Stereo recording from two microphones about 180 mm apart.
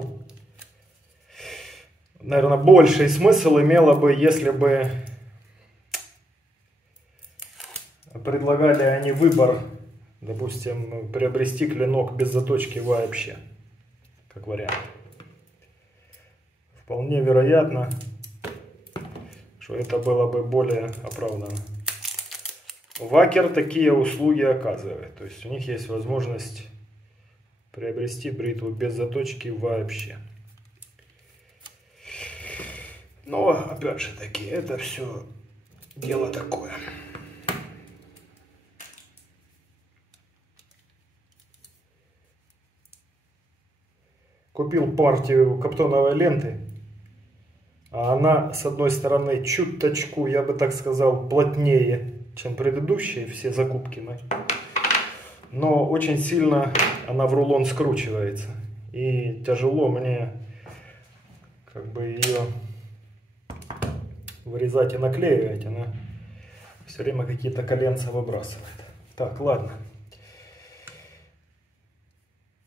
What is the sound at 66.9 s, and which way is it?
A man's voice, 5° left (ahead or behind).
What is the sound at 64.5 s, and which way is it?
Speech, 10° right (ahead or behind).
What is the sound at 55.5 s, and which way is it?
A man's voice, 10° left (ahead or behind).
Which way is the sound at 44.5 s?
20° right (ahead or behind).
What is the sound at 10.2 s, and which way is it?
Speech, 15° right (ahead or behind).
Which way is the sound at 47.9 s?
15° right (ahead or behind).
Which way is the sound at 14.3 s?
5° left (ahead or behind).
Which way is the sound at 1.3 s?
Centre (ahead or behind).